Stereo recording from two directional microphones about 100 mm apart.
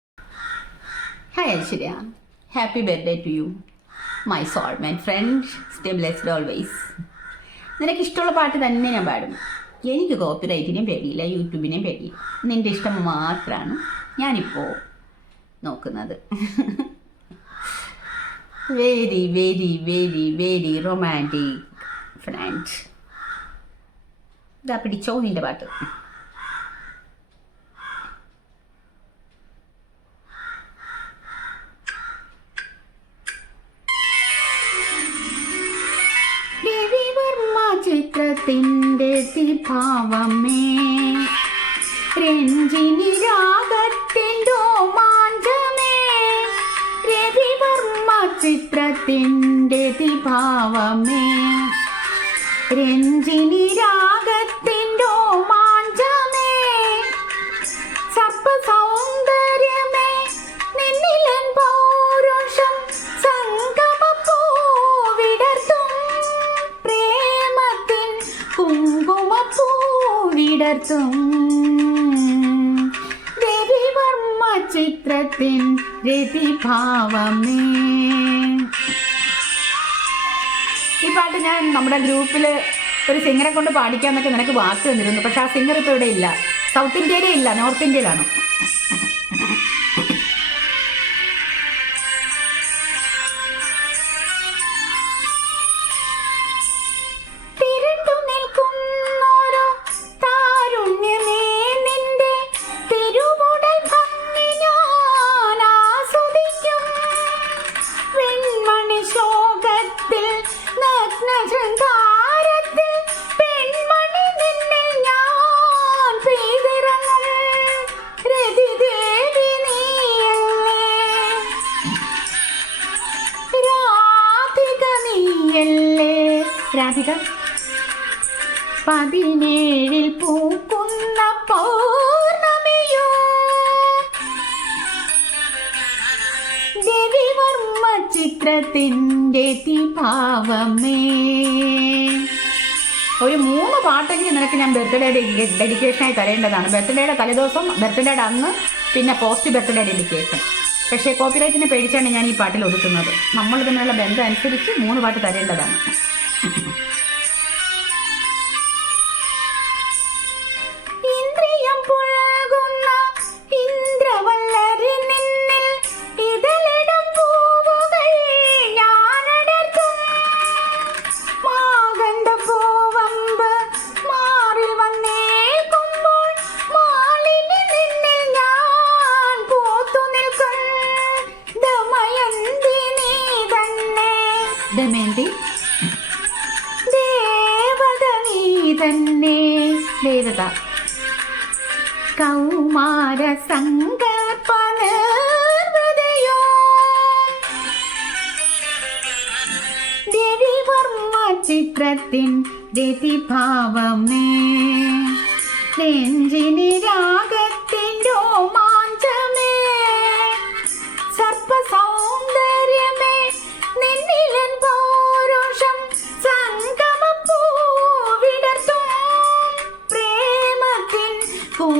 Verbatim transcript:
Hi Aishwarya, happy birthday to you, my soul, my friend, stay blessed always. നിനക്ക് ഇഷ്ടമുള്ള പാട്ട് തന്നെ ഞാൻ പാടും. എനിക്ക് കോപ്പിറൈറ്റിനെയും പേടിയില്ല, യൂട്യൂബിനെയും പേടിയില്ല. നിൻ്റെ ഇഷ്ടം മാത്രമാണ് ഞാനിപ്പോൾ നോക്കുന്നത്. Very very very very romantic front. ഇതാ പിടിച്ചോ നിൻ്റെ പാട്ട്. ചിത്രത്തിൻ്റെ ഭാവമേ, രഞ്ജിനി രാഗത്തിൻ്റെ മാഞ്ചമേ, രവിവർമ്മ ചിത്രത്തിൻ്റെ ഭാവമേ, രഞ്ജിനി രാഗത്തിൻ്റെ മാഞ്ചമേ, സപ്പ സൗന്ദര്യമേ നിന്നിലൻ പൗരുഷം സംഗമപ്പൂ വിടർത്തും കുങ്കുമപ്പൂ വിടർത്തും രവിവർമ്മ ചിത്രത്തിൻ രതിഭാവമേ. ഈ പാട്ട് ഞാൻ നമ്മുടെ ഗ്രൂപ്പിൽ ഒരു സിംഗറെ കൊണ്ട് പാടിക്കാന്നൊക്കെ നിനക്ക് വാക്ക് തന്നിരുന്നു. പക്ഷെ ആ സിംഗർ ഇപ്പോൾ ഇവിടെ ഇല്ല. സൗത്ത് ഇന്ത്യയിലേ ഇല്ല, നോർത്ത് ഇന്ത്യയിലാണ്. രാധിക പതിനേഴിൽ പൂക്കുന്ന പൗർണമിയോ, രവിവർമ്മ ചിത്രത്തിൻ്റെ ഭാവമേ. ഒരു മൂന്ന് പാട്ടെങ്കിലും നിനക്ക് ഞാൻ ബർത്ത്ഡേ ഡെഡിക്കേഷനായി തരേണ്ടതാണ്. ബർത്ത്ഡേയുടെ തലേദിവസം, ബർത്ത്ഡേയുടെ അന്ന്, പിന്നെ പോസ്റ്റ് ബർത്ത്ഡേ ഡെഡിക്കേഷൻ. പക്ഷേ കോപ്പിറൈറ്റിനെ പേടിച്ചാണ് ഞാൻ ഈ പാട്ടിൽ ഒതുക്കുന്നത്. നമ്മൾ തമ്മിലുള്ള ബന്ധം അനുസരിച്ച് മൂന്ന് പാട്ട് തരേണ്ടതാണ്. ഇന്ദ്രിയം പുഴകുന്ന ഇന്ദ്രവല്ലരി നിന്നിൽ ഇതളിടും പൂവുകൾ ഞാനടർത്തും, മാഗന്ധ പൂവമ്പ് മാറിൽ വന്നേക്കുമ്പോൾ മാലിനി നിന്നിൽ ഞാൻ പൂത്തു നിൽക്കും. ദമയന്തി നീ തന്നെ, ദമയന്തി ദേവത നീ തന്നെ, ദേവത കൗമാര സങ്കൽപ്പ നിർവൃതയോ, രവിവർമ്മ ചിത്രത്തിൻ രതിഭാവമേ, രഞ്ജിനി രാഗത്തിൻ്റെ മാഞ്ചമേ, സർപ്പ സൗന്ദര്യമേ നിന്നിലൻ പൗരുഷം സംഗമപ്പൂ വിടർത്തും പ്രേമത്തിൻ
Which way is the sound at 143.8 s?
25° left (ahead or behind).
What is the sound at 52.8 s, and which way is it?
Music, 25° left (ahead or behind).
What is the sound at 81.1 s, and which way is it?
A woman's voice, 25° left (ahead or behind).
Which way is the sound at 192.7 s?
20° left (ahead or behind).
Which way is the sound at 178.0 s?
25° left (ahead or behind).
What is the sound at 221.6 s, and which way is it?
Music, 30° left (ahead or behind).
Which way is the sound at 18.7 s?
35° left (ahead or behind).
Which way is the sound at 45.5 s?
20° left (ahead or behind).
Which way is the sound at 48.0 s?
25° left (ahead or behind).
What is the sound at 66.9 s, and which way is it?
Female singing, 30° left (ahead or behind).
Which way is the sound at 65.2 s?
25° left (ahead or behind).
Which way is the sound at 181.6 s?
30° left (ahead or behind).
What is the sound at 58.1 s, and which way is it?
Music, 20° left (ahead or behind).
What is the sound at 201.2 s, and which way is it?
Child singing, 20° left (ahead or behind).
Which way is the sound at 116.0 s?
25° left (ahead or behind).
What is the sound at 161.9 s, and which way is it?
Female singing, 20° left (ahead or behind).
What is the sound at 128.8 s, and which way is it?
Music, 25° left (ahead or behind).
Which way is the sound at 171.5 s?
20° left (ahead or behind).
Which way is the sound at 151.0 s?
30° left (ahead or behind).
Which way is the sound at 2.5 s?
35° left (ahead or behind).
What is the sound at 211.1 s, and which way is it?
Music, 25° left (ahead or behind).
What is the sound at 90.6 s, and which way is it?
Music, 30° right (ahead or behind).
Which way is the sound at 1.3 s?
25° left (ahead or behind).